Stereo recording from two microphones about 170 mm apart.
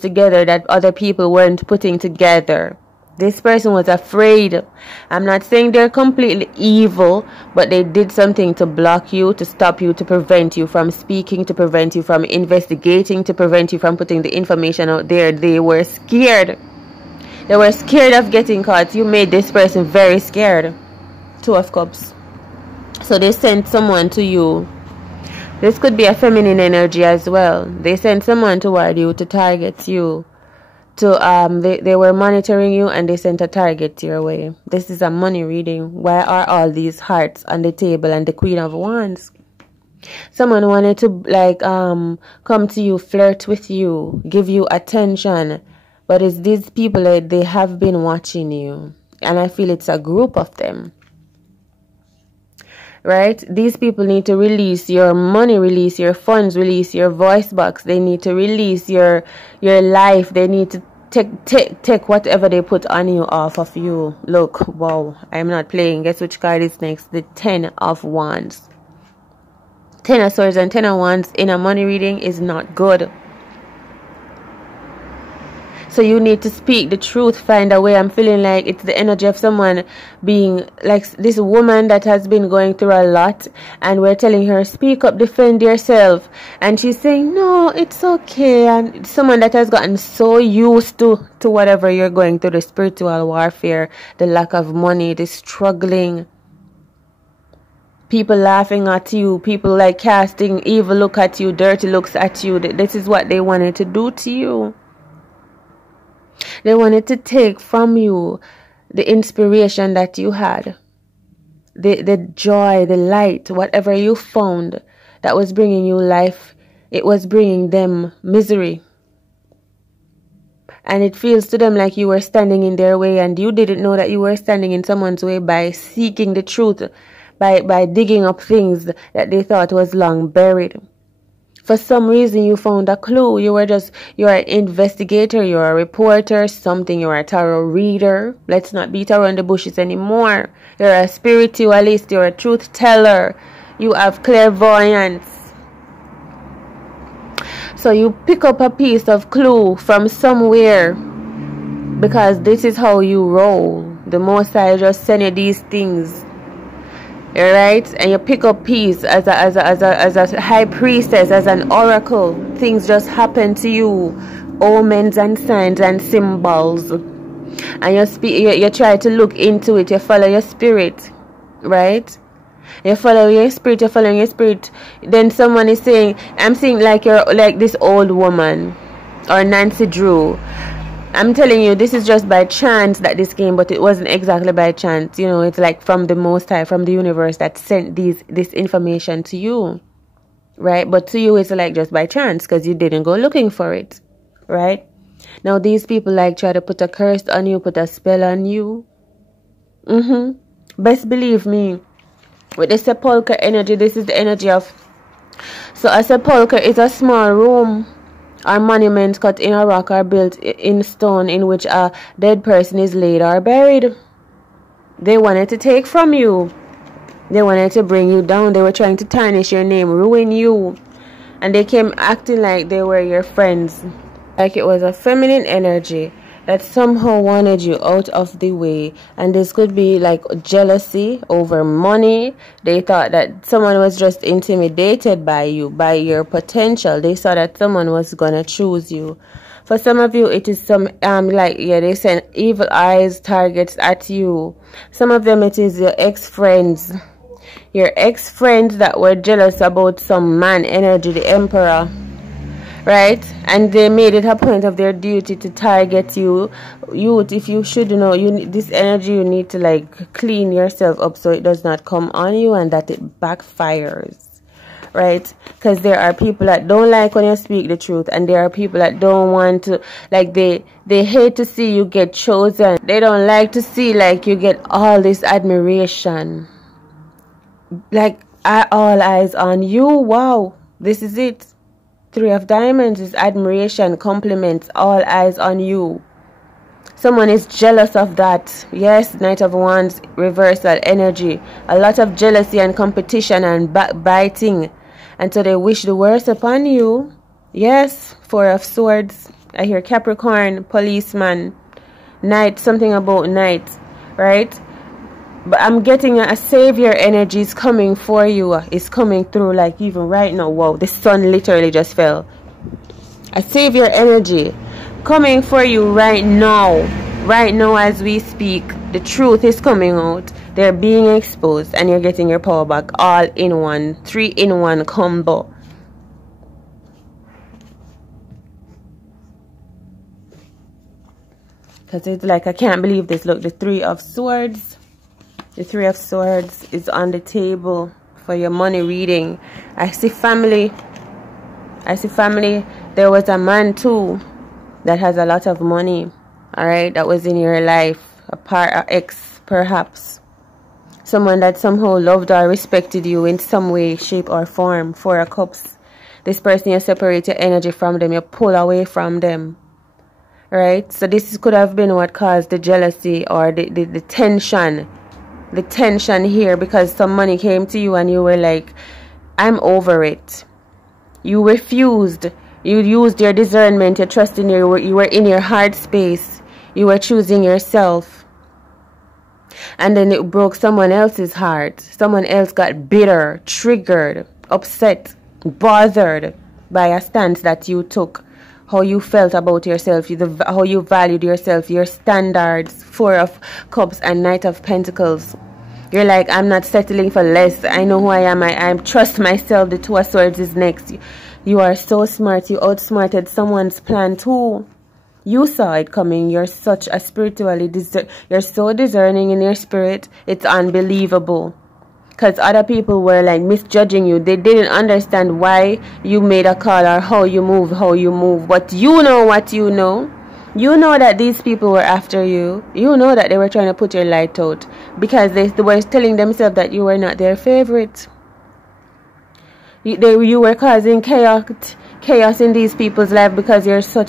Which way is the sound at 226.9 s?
20° left (ahead or behind).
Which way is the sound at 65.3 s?
Centre (ahead or behind).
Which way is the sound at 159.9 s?
5° right (ahead or behind).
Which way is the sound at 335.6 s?
15° left (ahead or behind).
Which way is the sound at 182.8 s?
10° right (ahead or behind).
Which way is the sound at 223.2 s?
5° left (ahead or behind).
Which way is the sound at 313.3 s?
30° left (ahead or behind).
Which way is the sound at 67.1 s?
5° left (ahead or behind).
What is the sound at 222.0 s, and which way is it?
A woman's voice, 20° right (ahead or behind).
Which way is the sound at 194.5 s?
10° left (ahead or behind).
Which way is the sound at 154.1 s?
Centre (ahead or behind).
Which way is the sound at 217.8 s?
15° right (ahead or behind).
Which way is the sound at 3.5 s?
Centre (ahead or behind).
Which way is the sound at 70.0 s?
5° right (ahead or behind).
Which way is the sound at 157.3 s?
Centre (ahead or behind).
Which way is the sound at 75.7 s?
Centre (ahead or behind).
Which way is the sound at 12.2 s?
Centre (ahead or behind).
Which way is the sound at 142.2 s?
10° right (ahead or behind).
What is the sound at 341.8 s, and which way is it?
Speech, 10° left (ahead or behind).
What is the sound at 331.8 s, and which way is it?
Speech, 20° left (ahead or behind).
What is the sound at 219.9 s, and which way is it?
Speech, 15° right (ahead or behind).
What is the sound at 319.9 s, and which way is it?
Speech, 5° right (ahead or behind).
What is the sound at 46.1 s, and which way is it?
A woman's voice, 25° left (ahead or behind).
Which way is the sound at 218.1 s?
30° right (ahead or behind).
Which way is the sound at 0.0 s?
5° left (ahead or behind).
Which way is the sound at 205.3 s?
Centre (ahead or behind).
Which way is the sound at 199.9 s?
Centre (ahead or behind).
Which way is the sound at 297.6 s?
Centre (ahead or behind).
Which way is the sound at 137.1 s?
Centre (ahead or behind).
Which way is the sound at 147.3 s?
5° right (ahead or behind).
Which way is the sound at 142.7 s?
Centre (ahead or behind).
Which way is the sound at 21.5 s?
25° left (ahead or behind).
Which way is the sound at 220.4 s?
5° left (ahead or behind).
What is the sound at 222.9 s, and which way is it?
Speech, 5° right (ahead or behind).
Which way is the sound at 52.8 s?
10° right (ahead or behind).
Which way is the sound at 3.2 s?
10° right (ahead or behind).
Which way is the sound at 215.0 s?
Centre (ahead or behind).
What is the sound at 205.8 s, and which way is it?
Speech, centre (ahead or behind).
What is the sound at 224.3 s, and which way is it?
Speech, centre (ahead or behind).